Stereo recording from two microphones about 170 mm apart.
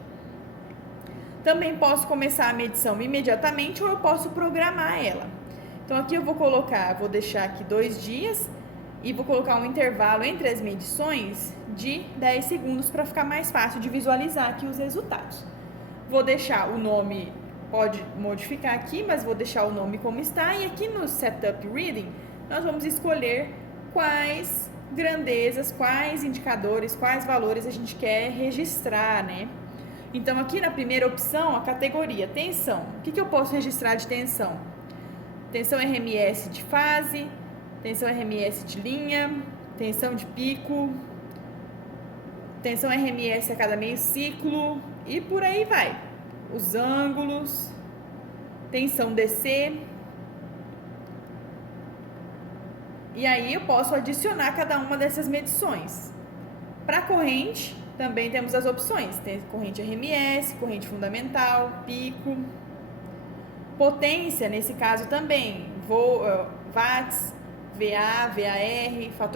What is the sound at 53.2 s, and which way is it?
A woman's voice, 55° right (ahead or behind).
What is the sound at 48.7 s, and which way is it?
A woman's voice, 60° right (ahead or behind).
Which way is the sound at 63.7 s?
60° right (ahead or behind).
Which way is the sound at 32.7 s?
60° right (ahead or behind).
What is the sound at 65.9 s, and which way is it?
A woman's voice, 60° right (ahead or behind).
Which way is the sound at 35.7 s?
65° right (ahead or behind).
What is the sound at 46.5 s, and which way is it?
A woman's voice, 55° right (ahead or behind).